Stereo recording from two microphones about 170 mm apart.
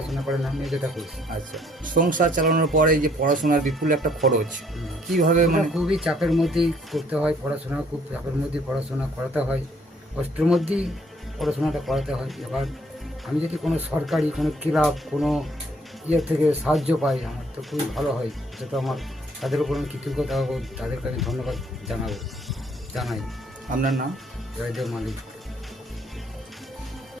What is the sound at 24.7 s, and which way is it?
Speech, centre (ahead or behind).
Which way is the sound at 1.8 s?
50° right (ahead or behind).